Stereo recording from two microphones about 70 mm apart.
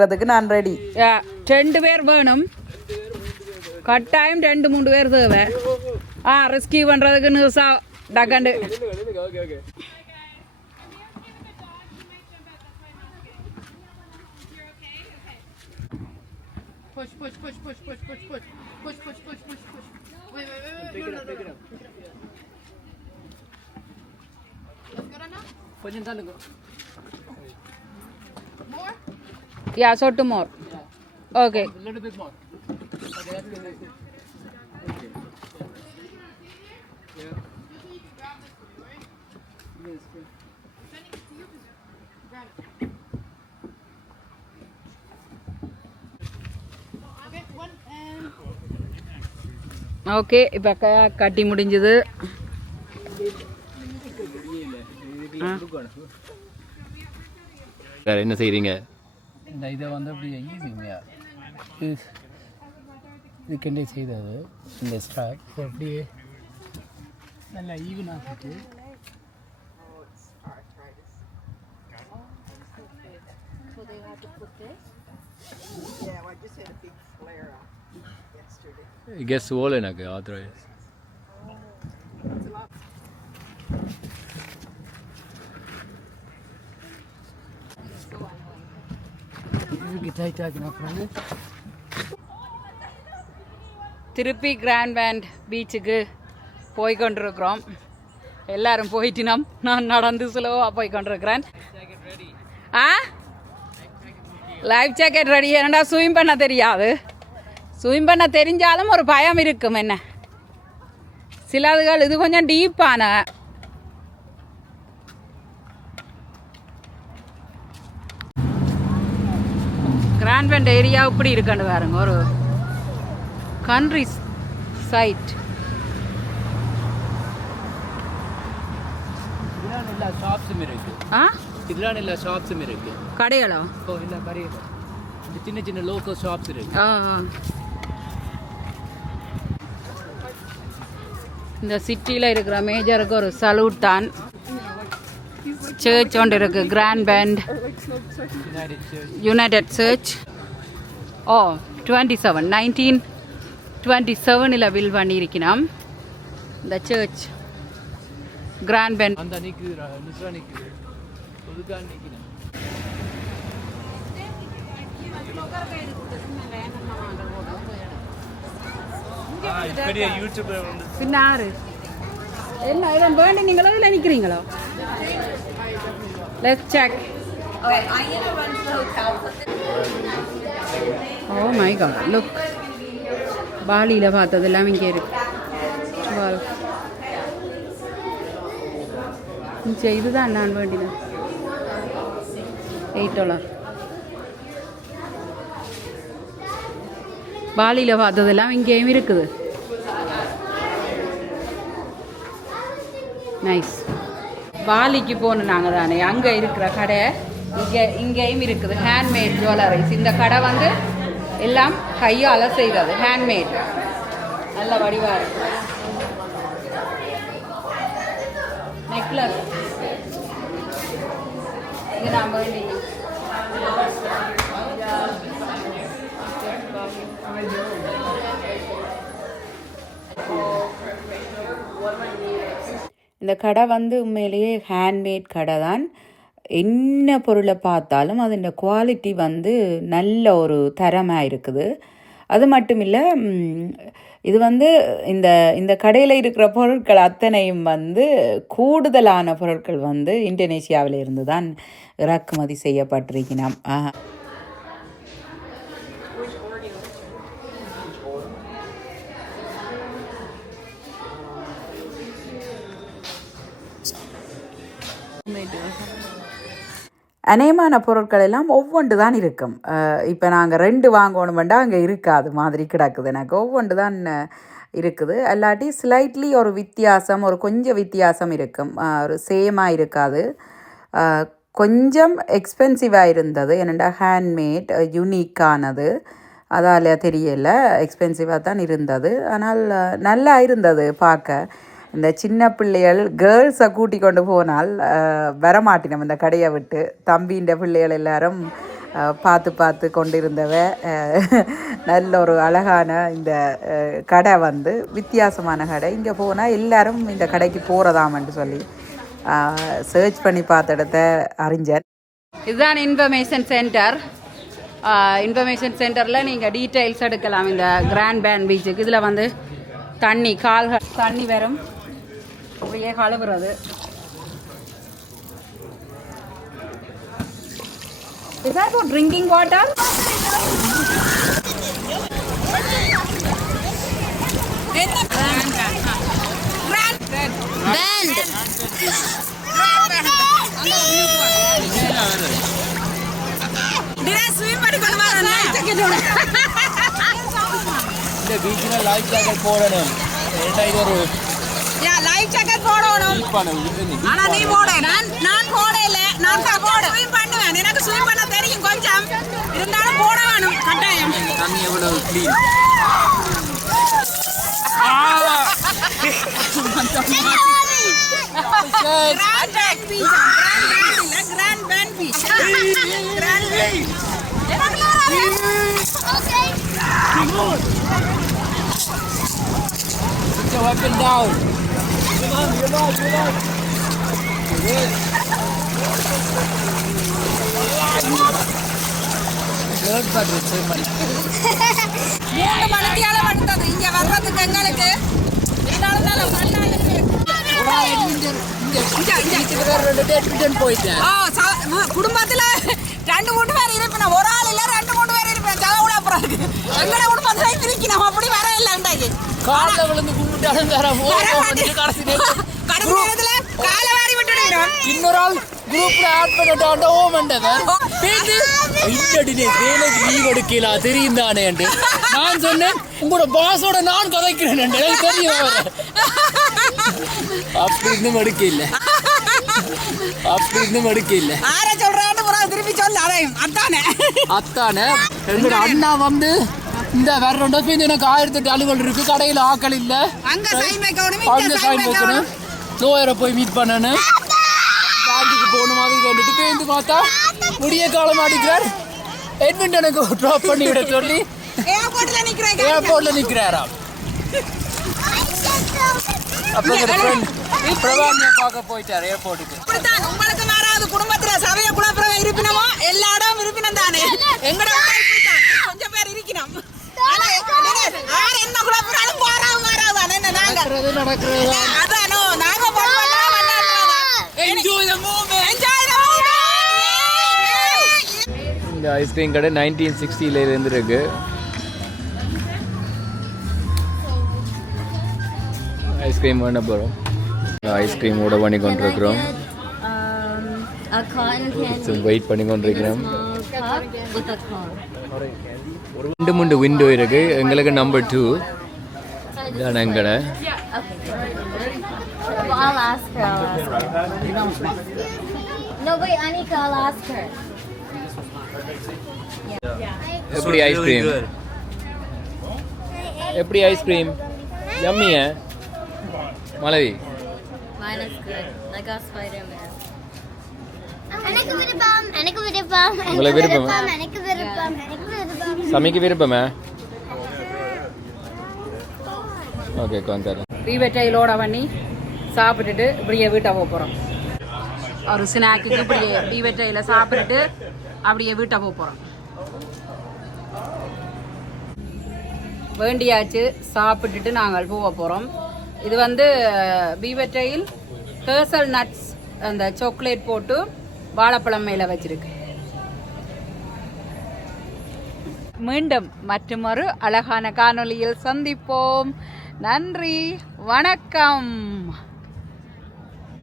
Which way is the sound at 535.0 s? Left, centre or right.
Right.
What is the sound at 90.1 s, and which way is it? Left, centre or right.
Speech, centre.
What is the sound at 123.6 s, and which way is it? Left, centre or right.
Speech, centre.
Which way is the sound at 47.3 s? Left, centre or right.
Centre.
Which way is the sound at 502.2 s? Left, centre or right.
Centre.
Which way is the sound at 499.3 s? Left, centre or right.
Centre.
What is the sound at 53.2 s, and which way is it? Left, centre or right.
Wild animals, centre.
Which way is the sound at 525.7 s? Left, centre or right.
Left.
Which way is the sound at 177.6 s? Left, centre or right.
Left.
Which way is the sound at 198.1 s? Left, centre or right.
Right.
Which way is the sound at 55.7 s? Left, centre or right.
Left.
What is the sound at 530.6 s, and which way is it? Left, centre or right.
A woman's voice, left.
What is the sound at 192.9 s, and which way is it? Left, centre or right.
A woman's voice, right.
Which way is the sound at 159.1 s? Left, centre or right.
Centre.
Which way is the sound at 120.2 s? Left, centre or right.
Centre.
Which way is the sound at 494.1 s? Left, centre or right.
Centre.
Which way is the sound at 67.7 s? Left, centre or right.
Centre.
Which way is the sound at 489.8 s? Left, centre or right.
Left.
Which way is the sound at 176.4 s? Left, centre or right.
Right.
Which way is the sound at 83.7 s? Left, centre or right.
Left.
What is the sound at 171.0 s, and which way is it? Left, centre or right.
Speech, right.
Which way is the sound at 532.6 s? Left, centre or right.
Centre.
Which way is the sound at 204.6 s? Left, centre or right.
Centre.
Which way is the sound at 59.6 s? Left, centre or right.
Centre.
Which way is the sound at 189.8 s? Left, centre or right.
Right.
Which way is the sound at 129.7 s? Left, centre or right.
Right.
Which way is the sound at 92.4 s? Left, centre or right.
Left.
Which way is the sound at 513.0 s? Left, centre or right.
Centre.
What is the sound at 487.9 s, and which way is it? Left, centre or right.
Speech, centre.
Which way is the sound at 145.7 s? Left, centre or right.
Centre.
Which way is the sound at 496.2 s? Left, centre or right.
Centre.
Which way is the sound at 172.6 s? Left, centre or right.
Right.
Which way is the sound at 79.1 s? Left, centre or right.
Centre.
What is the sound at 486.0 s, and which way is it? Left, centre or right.
Speech, centre.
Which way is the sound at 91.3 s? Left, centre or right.
Centre.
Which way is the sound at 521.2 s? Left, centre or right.
Right.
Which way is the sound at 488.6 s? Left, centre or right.
Left.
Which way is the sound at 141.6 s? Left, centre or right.
Centre.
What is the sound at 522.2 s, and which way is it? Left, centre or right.
Speech, centre.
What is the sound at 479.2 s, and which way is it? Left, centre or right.
Speech, centre.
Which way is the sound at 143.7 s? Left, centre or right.
Centre.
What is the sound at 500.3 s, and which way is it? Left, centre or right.
Speech, right.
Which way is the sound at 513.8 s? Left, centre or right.
Centre.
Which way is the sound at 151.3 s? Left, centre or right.
Centre.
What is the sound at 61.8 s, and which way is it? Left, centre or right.
Speech, right.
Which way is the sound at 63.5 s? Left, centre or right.
Right.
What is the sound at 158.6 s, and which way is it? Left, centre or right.
Speech, centre.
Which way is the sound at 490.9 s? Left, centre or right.
Left.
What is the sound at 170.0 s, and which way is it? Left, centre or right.
Speech, centre.